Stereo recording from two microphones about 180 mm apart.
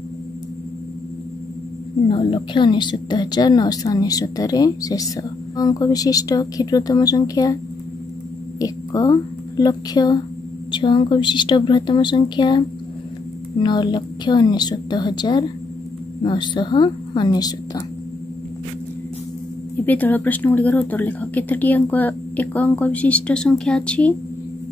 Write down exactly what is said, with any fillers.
नौ लक्ष अनेशत हजार नौश अनेशत शेष अंक विशिष्ट क्षुद्रतम संख्या एक लक्ष। छ अंक विशिष्ट बृहत्तम संख्या नौ लक्ष अनेशत हजार नौश अनेशत। एबे तल प्रश्न गुड़िकर उत्तर लिख केतोटी अंक एक अंक विशिष्ट संख्या अच्छी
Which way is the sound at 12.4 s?
25° left (ahead or behind).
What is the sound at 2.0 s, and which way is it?
A woman's voice, 30° left (ahead or behind).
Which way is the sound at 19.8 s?
10° left (ahead or behind).